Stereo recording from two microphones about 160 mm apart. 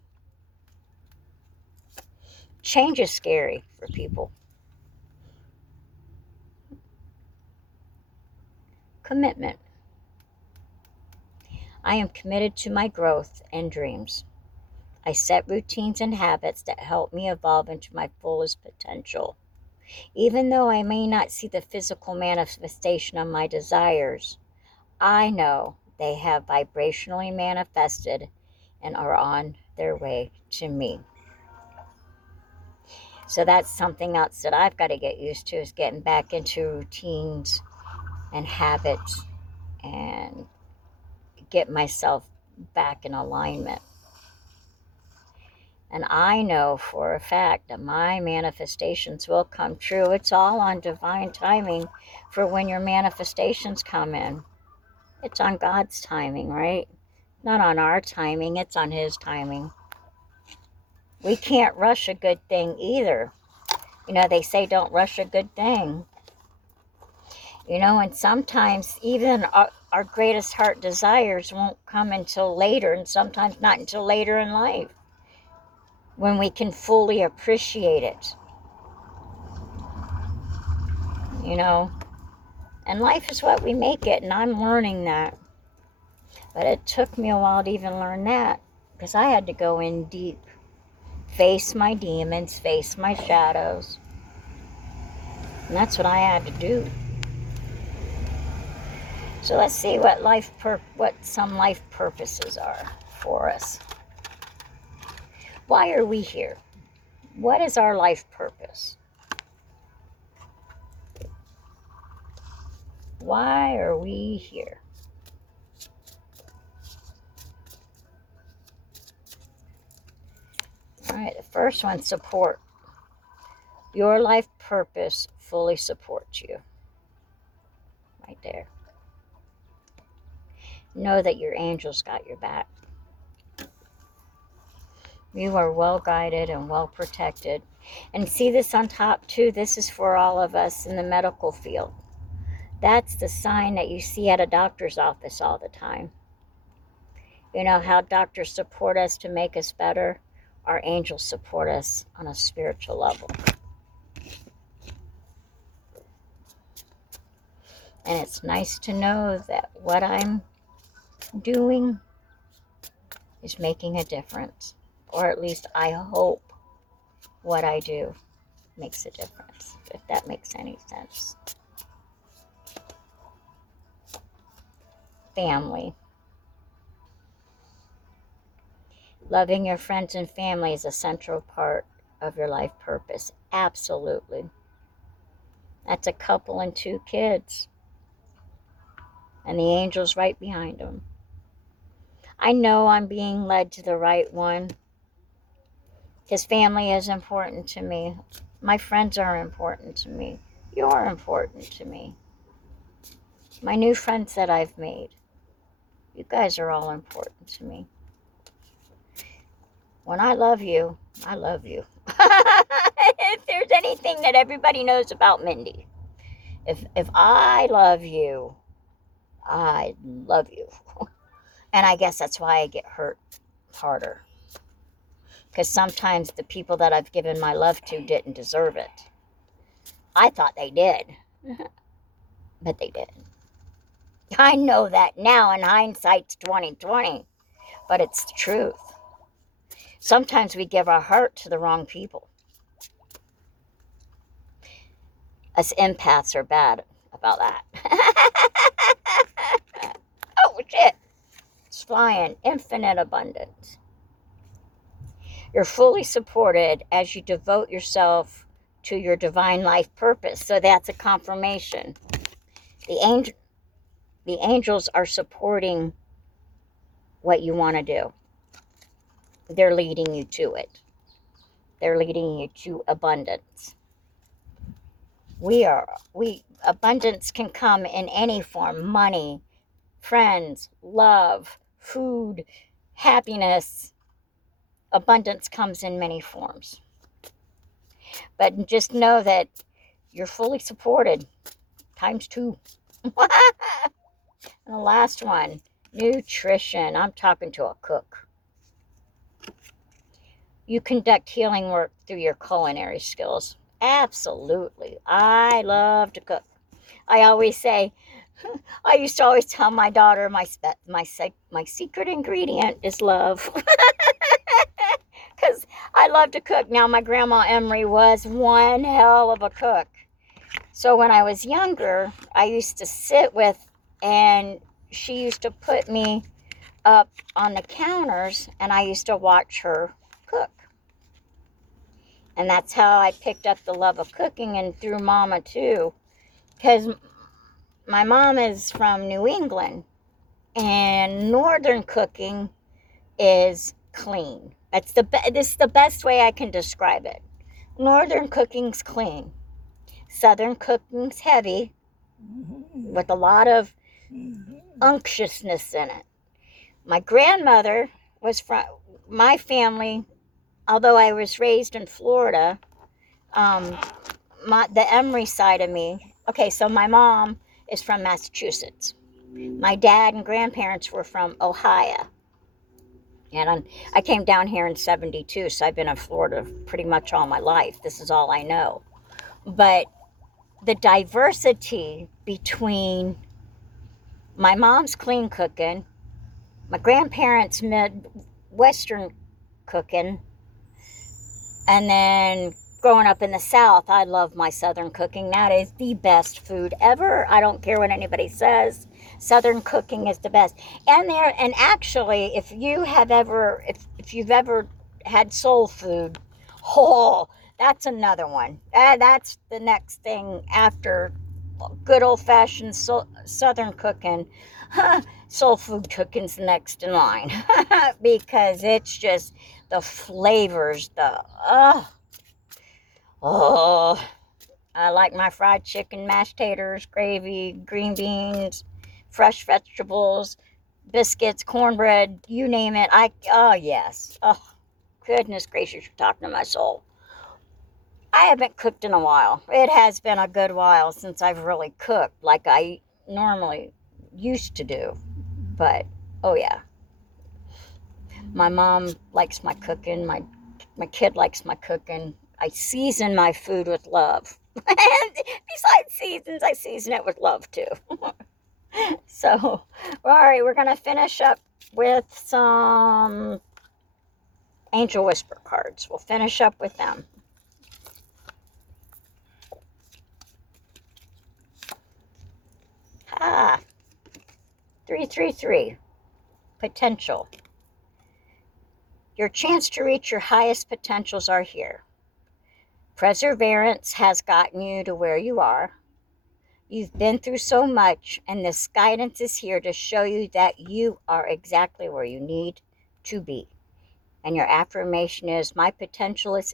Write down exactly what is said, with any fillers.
Change is scary for people. Commitment. I am committed to my growth and dreams. I set routines and habits that help me evolve into my fullest potential. Even though I may not see the physical manifestation of my desires, I know they have vibrationally manifested and are on their way to me. So that's something else that I've got to get used to, is getting back into routines and habits and get myself back in alignment. And I know for a fact that my manifestations will come true. It's all on divine timing for when your manifestations come in. It's on God's timing, right? Not on our timing, it's on His timing. We can't rush a good thing either. You know, they say don't rush a good thing. You know, and sometimes even our, our greatest heart desires won't come until later, and sometimes not until later in life, when we can fully appreciate it. You know, and life is what we make it, and I'm learning that. But it took me a while to even learn that, because I had to go in deep, face my demons, face my shadows. And that's what I had to do. So let's see what life pur- what some life purposes are for us. Why are we here? What is our life purpose? Why are we here? All right, the first one, support. Your life purpose fully supports you. Right there. Know that your angels got your back. You are well guided and well protected. And see this on top too, this is for all of us in the medical field. That's the sign that you see at a doctor's office all the time. You know how doctors support us to make us better? Our angels support us on a spiritual level. And it's nice to know that what I'm doing is making a difference. Or at least I hope what I do makes a difference, if that makes any sense. Family. Loving your friends and family is a central part of your life purpose. Absolutely. That's a couple and two kids. And the angels right behind them. I know I'm being led to the right one. Because family is important to me. My friends are important to me. You're important to me. My new friends that I've made. You guys are all important to me. When I love you, I love you. If there's anything that everybody knows about Mindy. If, if I love you, I love you. And I guess that's why I get hurt harder. Because sometimes the people that I've given my love to didn't deserve it. I thought they did. But they didn't. I know that now, and hindsight's twenty twenty. But it's the truth. Sometimes we give our heart to the wrong people. Us empaths are bad about that. Oh, shit. It's flying. Infinite abundance. You're fully supported as you devote yourself to your divine life purpose. So that's a confirmation. The angel, the angels are supporting what you want to do. They're leading you to it. They're leading you to abundance. We are, we, abundance can come in any form. Money, friends, love, food, happiness. Abundance comes in many forms. But just know that you're fully supported. Times two. And the last one, nutrition. I'm talking to a cook. You conduct healing work through your culinary skills. Absolutely. I love to cook. I always say, I used to always tell my daughter, my my my secret ingredient is love. Because I love to cook. Now, my grandma Emery was one hell of a cook. So when I was younger, I used to sit with, and she used to put me up on the counters, and I used to watch her cook. And that's how I picked up the love of cooking, and through Mama too. Because my mom is from New England, and Northern cooking is clean. That's the be- this is the best way I can describe it. Northern cooking's clean. Southern cooking's heavy, with a lot of unctuousness in it. My grandmother was from my family. Although I was raised in Florida, um, my, the Emery side of me, okay, so my mom is from Massachusetts. My dad and grandparents were from Ohio. And I'm, I came down here in seventy-two, so I've been in Florida pretty much all my life. This is all I know. But the diversity between my mom's clean cooking, my grandparents' Midwestern cooking, and then growing up in the South, I love my Southern cooking. That is the best food ever. I don't care what anybody says. Southern cooking is the best. And there, and actually, if you have ever, if, if you've ever had soul food, oh, that's another one. Uh, that's the next thing after good old-fashioned so, Southern cooking. Soul food cooking's next in line. Because it's just the flavors, the, oh, oh, I like my fried chicken, mashed taters, gravy, green beans, fresh vegetables, biscuits, cornbread, you name it. I, oh, yes. Oh, goodness gracious, you're talking to my soul. I haven't cooked in a while. It has been a good while since I've really cooked like I normally used to do. But, oh, yeah. My mom likes my cooking. My my kid likes my cooking. I season my food with love. And besides seasons, I season it with love too. So, all right, we're going to finish up with some Angel Whisper cards. We'll finish up with them. Ah, three three three, potential. Your chance to reach your highest potentials are here. Perseverance has gotten you to where you are. You've been through so much, and this guidance is here to show you that you are exactly where you need to be. And your affirmation is, my potential is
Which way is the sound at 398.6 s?
5° left (ahead or behind).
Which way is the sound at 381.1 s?
10° left (ahead or behind).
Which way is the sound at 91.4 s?
5° left (ahead or behind).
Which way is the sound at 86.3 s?
10° left (ahead or behind).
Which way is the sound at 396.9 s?
55° right (ahead or behind).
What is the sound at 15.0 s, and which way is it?
A woman's voice, 5° left (ahead or behind).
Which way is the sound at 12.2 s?
5° left (ahead or behind).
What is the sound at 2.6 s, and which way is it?
A woman's voice, 5° left (ahead or behind).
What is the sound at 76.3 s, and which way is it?
A woman's voice, 5° left (ahead or behind).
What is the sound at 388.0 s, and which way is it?
A woman's voice, centre (ahead or behind).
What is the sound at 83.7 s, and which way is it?
A woman's voice, 5° left (ahead or behind).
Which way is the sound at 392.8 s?
Centre (ahead or behind).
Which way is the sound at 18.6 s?
5° left (ahead or behind).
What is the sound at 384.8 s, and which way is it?
A woman's voice, 5° left (ahead or behind).